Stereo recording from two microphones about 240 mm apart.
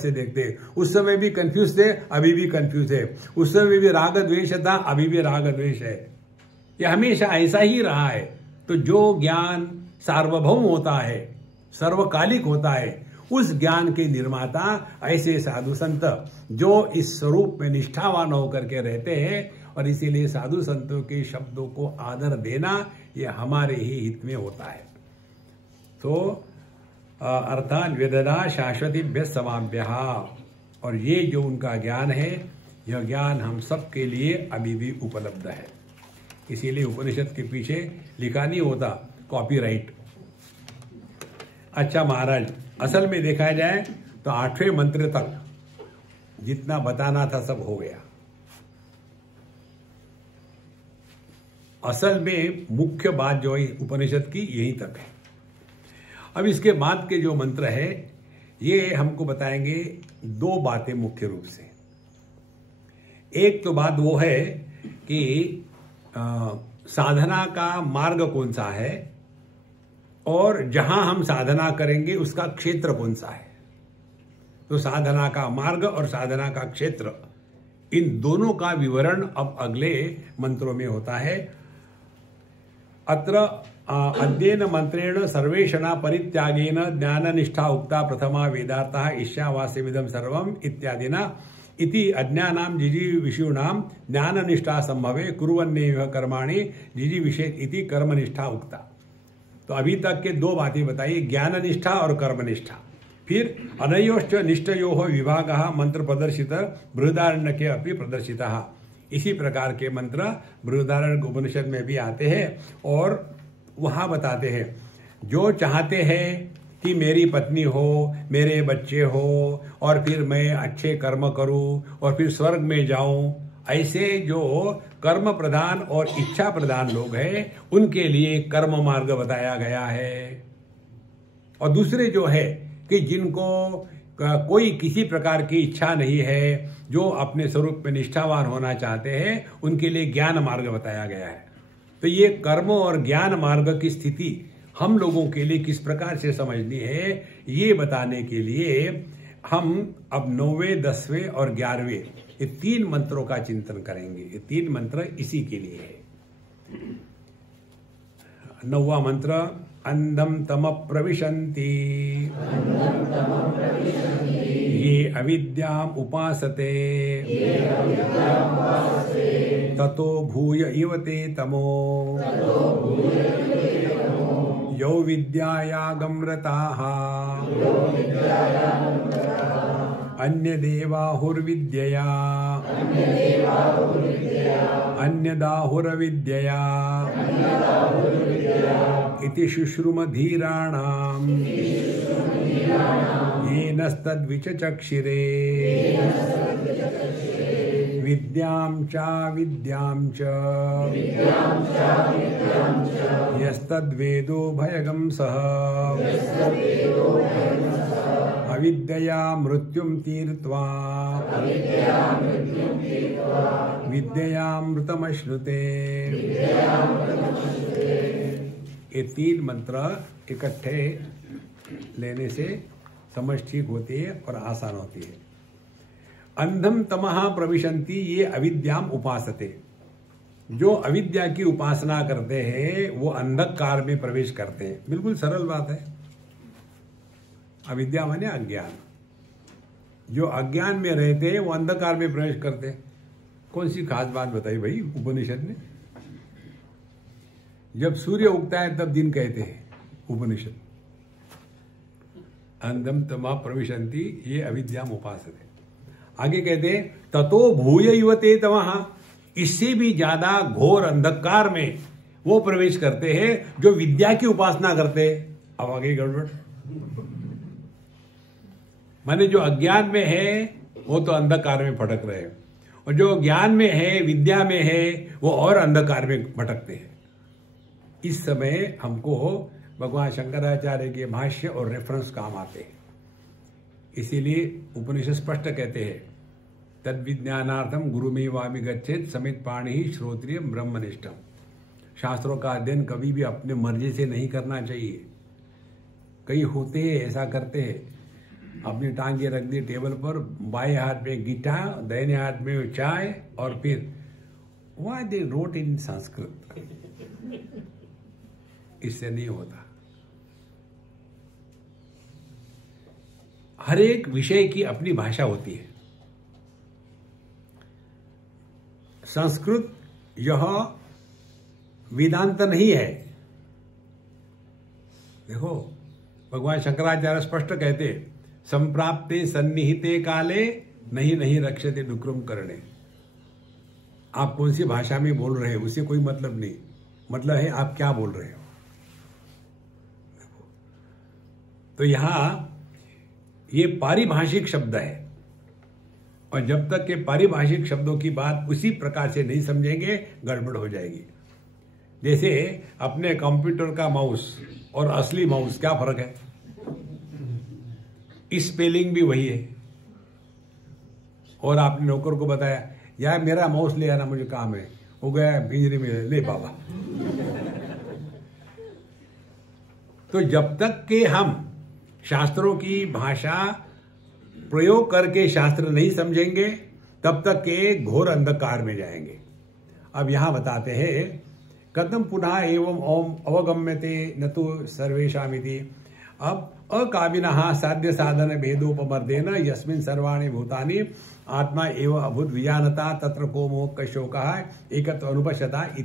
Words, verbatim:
से देखते हैं। उस समय भी कंफ्यूज थे, अभी भी कंफ्यूज है। उस समय भी राग द्वेष था, अभी भी राग द्वेष है। ये हमेशा ऐसा ही रहा है। तो जो ज्ञान सार्वभौम होता है, सर्वकालिक होता है, उस ज्ञान के निर्माता ऐसे साधु संत जो इस स्वरूप में निष्ठावान होकर के रहते हैं। और इसीलिए साधु संतों के शब्दों को आदर देना ये हमारे ही हित में होता है। तो अर्थात व्यददा शाश्वतीभ्य समाभ्य, और ये जो उनका ज्ञान है, यह ज्ञान हम सबके लिए अभी भी उपलब्ध है। इसीलिए उपनिषद के पीछे लिखा नहीं होता कॉपीराइट। अच्छा महाराज, असल में देखा जाए तो आठवें मंत्र तक जितना बताना था सब हो गया। असल में मुख्य बात जो है उपनिषद की यहीं तक है। अब इसके बाद के जो मंत्र है ये हमको बताएंगे दो बातें मुख्य रूप से। एक तो बात वो है कि आ, साधना का मार्ग कौन सा है और जहां हम साधना करेंगे उसका क्षेत्र कौन सा है। तो साधना का मार्ग और साधना का क्षेत्र, इन दोनों का विवरण अब अगले मंत्रों में होता है। अत्र अध्ययन मंत्रेण सर्वेषणा परित्यागेन ज्ञान निष्ठा उक्ता प्रथमा वेदार्थः ईशावास्यमिदं सर्वम् इत्यादिना इति अज्ञानां जिजीविषूणां ज्ञान निष्ठा संभवे कुर्वन्नेव कर्माणि जिजीविषेत् इति कर्म निष्ठा उक्ता। तो अभी तक के दो बातें बताइए, ज्ञान निष्ठा और कर्म निष्ठा। फिर अनयोश्च निष्ठयोः विभागः मंत्र प्रदर्शित बृहदारण्यके अपि प्रदर्शितः। इसी प्रकार के मंत्र बृहदारण्यक उपनिषद में भी आते हैं और वहां बताते हैं जो चाहते हैं कि मेरी पत्नी हो, मेरे बच्चे हो और फिर मैं अच्छे कर्म करूं और फिर स्वर्ग में जाऊं, ऐसे जो कर्म प्रधान और इच्छा प्रधान लोग हैं उनके लिए कर्म मार्ग बताया गया है। और दूसरे जो है कि जिनको कोई किसी प्रकार की इच्छा नहीं है, जो अपने स्वरूप में निष्ठावान होना चाहते हैं, उनके लिए ज्ञान मार्ग बताया गया है। तो ये कर्म और ज्ञान मार्ग की स्थिति हम लोगों के लिए किस प्रकार से समझनी है, ये बताने के लिए हम अब नौवें, दसवें और ग्यारहवें ये तीन मंत्रों का चिंतन करेंगे। ये तीन मंत्र इसी के लिए है। नौवा मंत्र, अंधम तम प्रविशन्ति ये अविद्याम उपासते ततो भूय इव ते तमो यो विद्यायागं रताः अन्य देवाहुर्विद्यया अन्यदाहुरविद्यया इति शुश्रुमधीराणाम् येनस्तद्विचचक्षिरे विद्यां च विद्यां च यस्तद्वेदो भयगं सः अविद्यया मृत्युं विद्यामृतमश्नुते। ये तीन मंत्र इकट्ठे लेने से समझ ठीक होती है और आसान होती है। अंधम तमः प्रविशन्ति ये अविद्याम उपासते। जो अविद्या की उपासना करते हैं वो अंधकार में प्रवेश करते हैं। बिल्कुल सरल बात है। अविद्या माने अज्ञान। जो अज्ञान में रहते हैं वो अंधकार में प्रवेश करते हैं। कौन सी खास बात बताई भाई उपनिषद ने? जब सूर्य उगता है तब दिन कहते हैं उपनिषद। अंधम तमः प्रविशन्ति ये अविद्याम उपासते। आगे कहते हैं ततो भूय युवते तमः। इससे भी ज्यादा घोर अंधकार में वो प्रवेश करते हैं जो विद्या की उपासना करते हैं। अब आगे गड़बड़ माने जो अज्ञान में है वो तो अंधकार में भटक रहे हैं और जो ज्ञान में है विद्या में है वो और अंधकार में भटकते हैं। इस समय हमको भगवान शंकराचार्य के भाष्य और रेफरेंस काम आते हैं। इसीलिए उपनिषद स्पष्ट कहते हैं तद विज्ञानार्थम गुरुमेवामि गच्छेत् समित पाणि श्रोत्रियम ब्रह्मनिष्ठम। शास्त्रों का अध्ययन कभी भी अपने मर्जी से नहीं करना चाहिए। कई होते हैं ऐसा करते हैं, अपनी टांगे रख दी टेबल पर, बाएं हाथ में गीता, दाहिने हाथ में चाय और फिर why they wrote in Sanskrit. इससे नहीं होता। हर एक विषय की अपनी भाषा होती है। संस्कृत यह वेदांत नहीं है। देखो भगवान शंकराचार्य स्पष्ट कहते संप्राप्ते सन्निहिते काले नहीं नहीं रक्षते डुक्रम करणे। आप कौन सी भाषा में बोल रहे हो उससे कोई मतलब नहीं, मतलब है आप क्या बोल रहे हो। तो यहां ये पारिभाषिक शब्द है और जब तक के पारिभाषिक शब्दों की बात उसी प्रकार से नहीं समझेंगे गड़बड़ हो जाएगी। जैसे अपने कंप्यूटर का माउस और असली माउस क्या फर्क है? स्पेलिंग भी वही है। और आपने नौकर को बताया यार मेरा माउस ले आना मुझे काम है, वो गया पिंजरे में ले बाबा। तो जब तक के हम शास्त्रों की भाषा प्रयोग करके शास्त्र नहीं समझेंगे तब तक के घोर अंधकार में जाएंगे। अब यहां बताते हैं कथम पुनः एवं ओम अवगम्यते न तो सर्वेशामिति। अब अकामिनः साध्य साधन भेदोपमर्देन यस्मिन् सर्वाणि भूतानि आत्मा एव अभूत विजानता तत्र को मोह शोकः एकत्व अनुपश्यता।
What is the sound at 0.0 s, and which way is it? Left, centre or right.
A man's voice, centre.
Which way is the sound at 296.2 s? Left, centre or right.
Centre.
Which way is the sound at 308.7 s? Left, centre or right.
Centre.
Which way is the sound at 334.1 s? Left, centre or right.
Centre.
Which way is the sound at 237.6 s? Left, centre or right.
Centre.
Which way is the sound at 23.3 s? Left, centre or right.
Centre.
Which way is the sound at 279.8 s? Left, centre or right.
Centre.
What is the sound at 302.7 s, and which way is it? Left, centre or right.
A man's voice, centre.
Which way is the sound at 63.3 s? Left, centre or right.
Centre.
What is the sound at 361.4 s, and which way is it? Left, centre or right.
A man's voice, centre.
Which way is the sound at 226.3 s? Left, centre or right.
Centre.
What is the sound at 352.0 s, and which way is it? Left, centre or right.
A man's voice, centre.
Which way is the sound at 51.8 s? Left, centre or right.
Centre.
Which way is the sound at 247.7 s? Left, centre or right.
Centre.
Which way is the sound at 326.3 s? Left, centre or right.
Centre.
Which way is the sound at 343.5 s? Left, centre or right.
Centre.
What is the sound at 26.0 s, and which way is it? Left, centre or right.
A man's voice, centre.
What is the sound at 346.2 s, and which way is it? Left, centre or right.
A man's voice, centre.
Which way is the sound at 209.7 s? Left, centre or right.
Centre.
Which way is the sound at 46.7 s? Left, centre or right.
Centre.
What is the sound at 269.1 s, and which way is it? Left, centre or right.
A man's voice, centre.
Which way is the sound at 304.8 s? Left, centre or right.
Centre.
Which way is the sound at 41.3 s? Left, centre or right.
Centre.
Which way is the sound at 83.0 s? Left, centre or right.
Centre.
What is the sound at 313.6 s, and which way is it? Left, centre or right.
A man's voice, centre.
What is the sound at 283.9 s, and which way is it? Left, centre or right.
A man's voice, centre.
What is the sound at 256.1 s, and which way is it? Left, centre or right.
A man's voice, centre.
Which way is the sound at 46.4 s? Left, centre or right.
Right.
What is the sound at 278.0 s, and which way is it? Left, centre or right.
A man's voice, centre.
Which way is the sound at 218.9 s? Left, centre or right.
Centre.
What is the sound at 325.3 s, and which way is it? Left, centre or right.
A man's voice, centre.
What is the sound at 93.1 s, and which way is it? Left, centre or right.
A man's voice, centre.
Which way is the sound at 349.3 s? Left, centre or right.
Centre.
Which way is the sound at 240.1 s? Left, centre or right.
Centre.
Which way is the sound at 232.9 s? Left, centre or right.
Centre.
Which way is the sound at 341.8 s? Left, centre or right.
Centre.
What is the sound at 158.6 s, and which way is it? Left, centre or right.
A man's voice, centre.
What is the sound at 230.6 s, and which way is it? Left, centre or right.
A man's voice, centre.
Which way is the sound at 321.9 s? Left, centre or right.
Centre.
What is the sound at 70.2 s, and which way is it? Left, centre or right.
A man's voice, centre.